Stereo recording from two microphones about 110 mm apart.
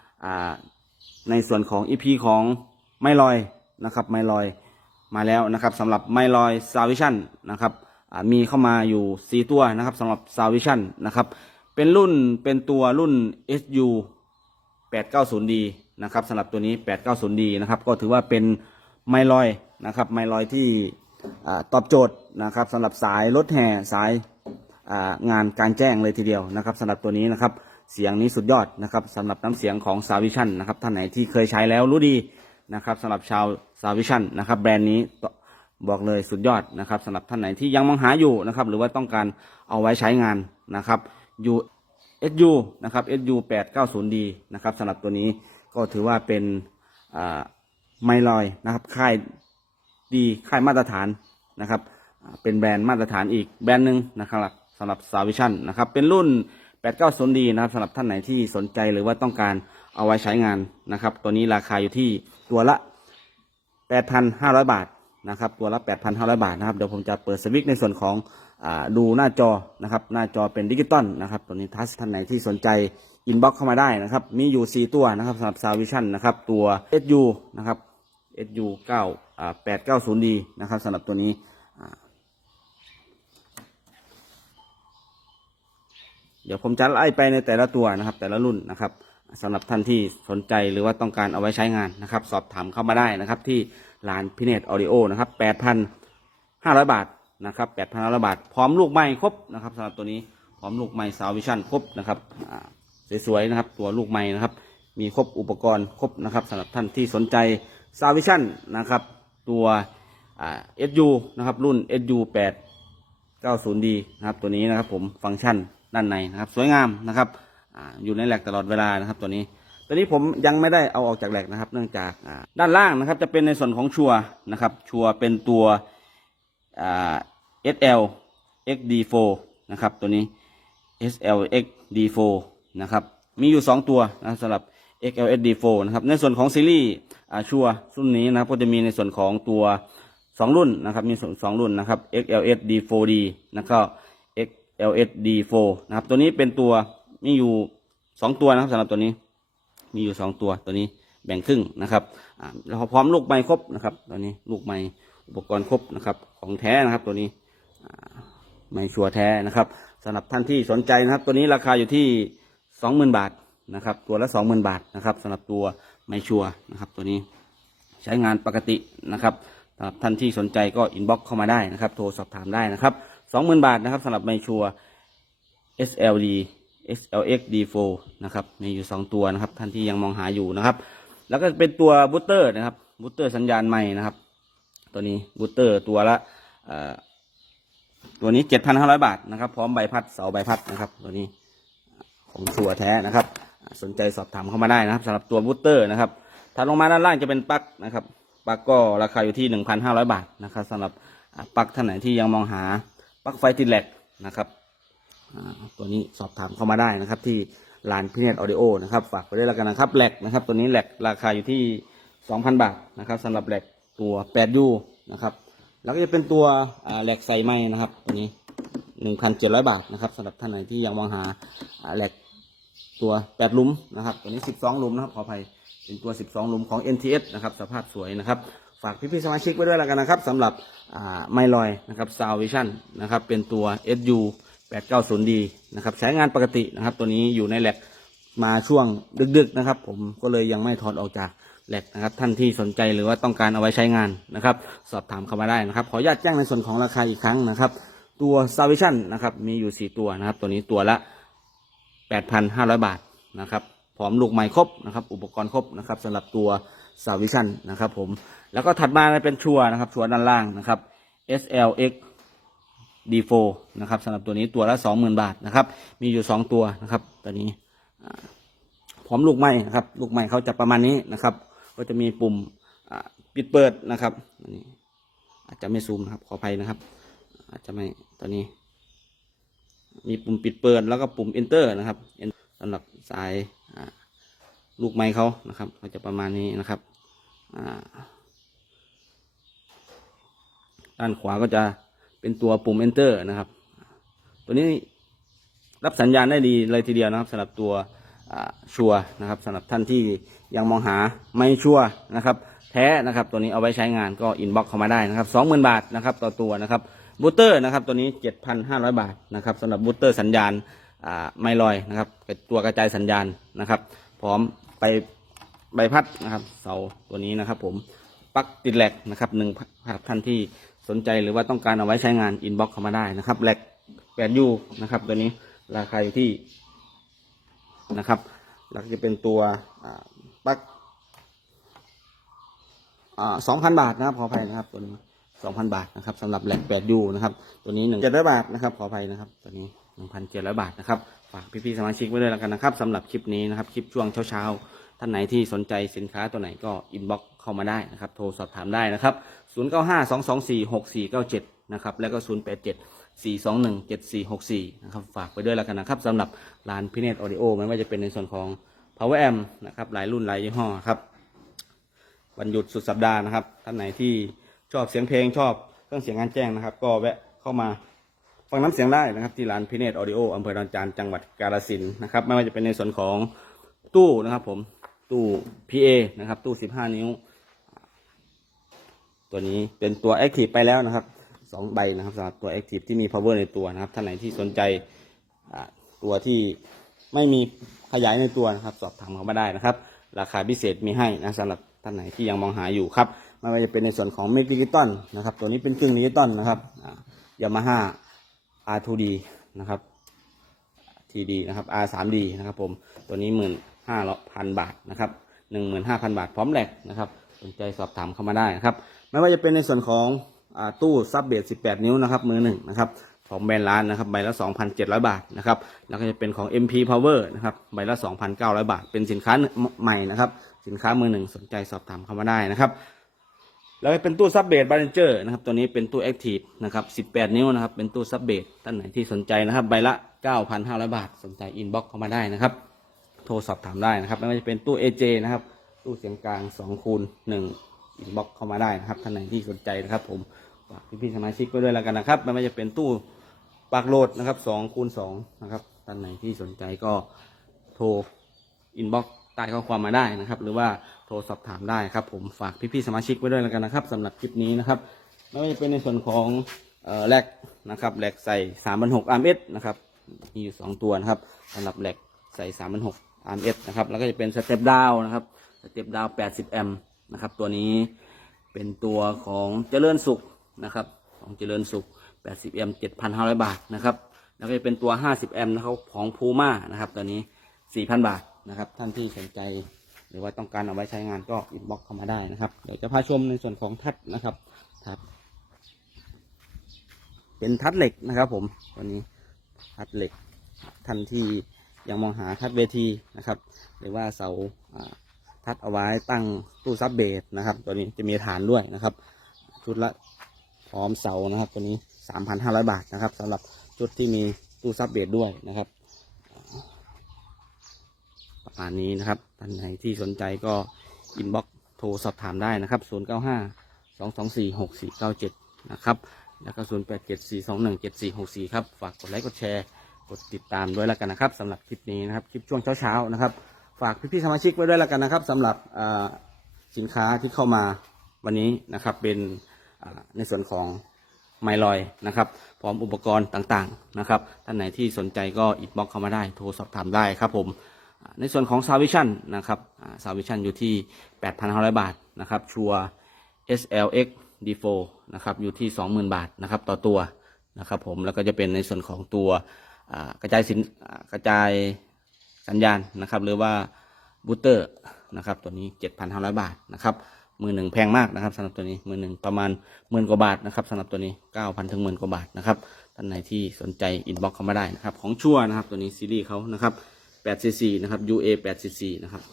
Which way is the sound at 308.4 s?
30° left (ahead or behind).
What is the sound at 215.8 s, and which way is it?
Speech, 30° right (ahead or behind).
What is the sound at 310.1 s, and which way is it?
A man's voice, centre (ahead or behind).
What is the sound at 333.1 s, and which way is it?
Speech, 35° right (ahead or behind).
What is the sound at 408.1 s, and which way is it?
Speech, 15° right (ahead or behind).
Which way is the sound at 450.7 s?
10° right (ahead or behind).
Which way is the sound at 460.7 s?
20° right (ahead or behind).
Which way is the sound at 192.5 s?
25° right (ahead or behind).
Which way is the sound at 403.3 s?
15° right (ahead or behind).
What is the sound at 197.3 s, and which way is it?
A man's voice, centre (ahead or behind).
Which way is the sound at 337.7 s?
45° right (ahead or behind).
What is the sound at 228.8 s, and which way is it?
Speech, 30° right (ahead or behind).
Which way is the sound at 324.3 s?
15° left (ahead or behind).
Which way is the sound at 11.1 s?
Centre (ahead or behind).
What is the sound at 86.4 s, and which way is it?
A man's voice, 20° right (ahead or behind).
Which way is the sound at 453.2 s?
15° left (ahead or behind).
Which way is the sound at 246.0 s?
25° right (ahead or behind).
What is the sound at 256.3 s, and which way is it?
A man's voice, 40° right (ahead or behind).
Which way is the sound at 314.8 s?
25° right (ahead or behind).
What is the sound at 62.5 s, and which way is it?
A man's voice, 25° right (ahead or behind).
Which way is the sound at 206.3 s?
30° right (ahead or behind).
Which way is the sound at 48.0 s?
25° right (ahead or behind).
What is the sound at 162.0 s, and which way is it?
Speech, 10° left (ahead or behind).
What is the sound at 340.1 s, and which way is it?
Speech, 15° right (ahead or behind).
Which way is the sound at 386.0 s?
30° right (ahead or behind).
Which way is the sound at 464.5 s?
20° right (ahead or behind).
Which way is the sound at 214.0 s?
20° right (ahead or behind).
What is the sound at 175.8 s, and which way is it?
Speech, 15° right (ahead or behind).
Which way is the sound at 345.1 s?
Centre (ahead or behind).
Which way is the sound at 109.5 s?
5° right (ahead or behind).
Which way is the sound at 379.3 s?
10° right (ahead or behind).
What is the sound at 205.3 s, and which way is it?
Speech, 50° right (ahead or behind).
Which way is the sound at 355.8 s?
10° right (ahead or behind).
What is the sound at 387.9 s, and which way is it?
Speech, 40° right (ahead or behind).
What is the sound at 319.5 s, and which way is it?
Speech, 20° left (ahead or behind).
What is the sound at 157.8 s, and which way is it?
Pig, 15° right (ahead or behind).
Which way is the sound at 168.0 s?
10° right (ahead or behind).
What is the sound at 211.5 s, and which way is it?
Speech, 15° left (ahead or behind).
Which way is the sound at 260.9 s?
15° right (ahead or behind).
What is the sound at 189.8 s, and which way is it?
Speech, 15° right (ahead or behind).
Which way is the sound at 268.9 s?
Centre (ahead or behind).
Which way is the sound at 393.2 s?
30° right (ahead or behind).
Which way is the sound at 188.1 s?
15° left (ahead or behind).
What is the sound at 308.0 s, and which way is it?
A man's voice, 30° left (ahead or behind).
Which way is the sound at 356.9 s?
20° right (ahead or behind).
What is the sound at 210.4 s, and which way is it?
Speech, 25° right (ahead or behind).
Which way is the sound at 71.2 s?
20° right (ahead or behind).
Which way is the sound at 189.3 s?
15° right (ahead or behind).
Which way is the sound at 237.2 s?
15° right (ahead or behind).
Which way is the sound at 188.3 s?
5° left (ahead or behind).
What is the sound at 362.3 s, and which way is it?
Speech, centre (ahead or behind).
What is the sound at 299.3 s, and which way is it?
A man's voice, 15° right (ahead or behind).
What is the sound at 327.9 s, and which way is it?
Speech, 10° right (ahead or behind).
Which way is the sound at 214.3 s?
35° right (ahead or behind).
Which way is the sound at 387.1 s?
45° right (ahead or behind).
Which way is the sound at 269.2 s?
15° right (ahead or behind).